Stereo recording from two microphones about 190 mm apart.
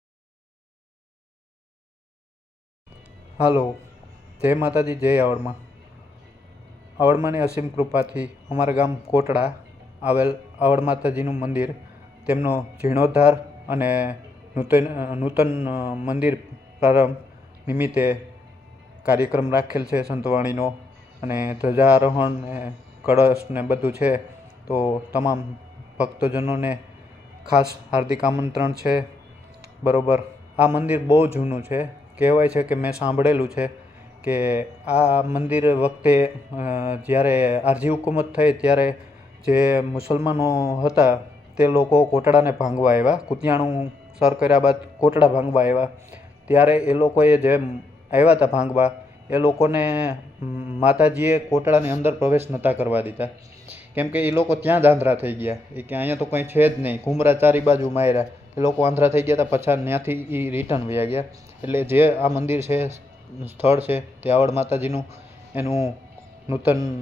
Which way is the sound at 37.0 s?
10° right (ahead or behind).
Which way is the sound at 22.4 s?
10° right (ahead or behind).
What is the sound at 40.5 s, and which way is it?
Speech, 15° left (ahead or behind).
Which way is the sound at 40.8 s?
5° right (ahead or behind).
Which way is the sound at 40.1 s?
30° left (ahead or behind).